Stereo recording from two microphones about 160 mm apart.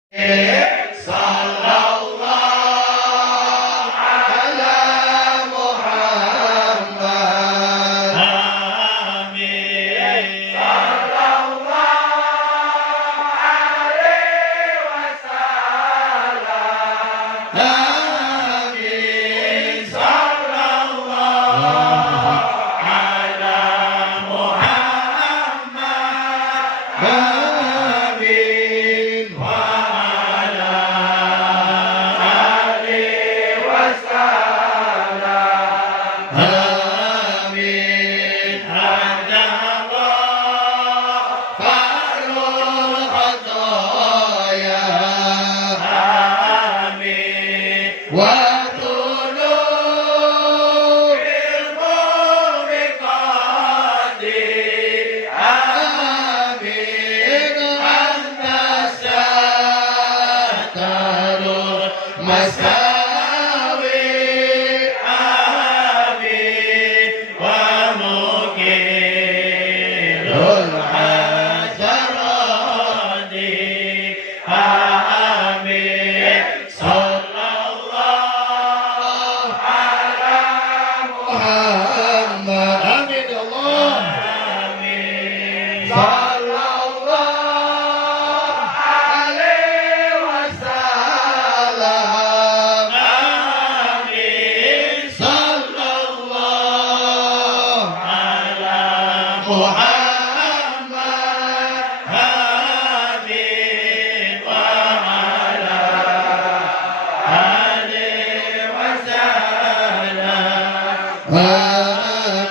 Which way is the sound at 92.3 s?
25° right (ahead or behind).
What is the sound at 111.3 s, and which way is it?
Mantra, 90° right.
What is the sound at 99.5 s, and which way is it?
Chant, 55° right (ahead or behind).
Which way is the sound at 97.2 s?
50° right (ahead or behind).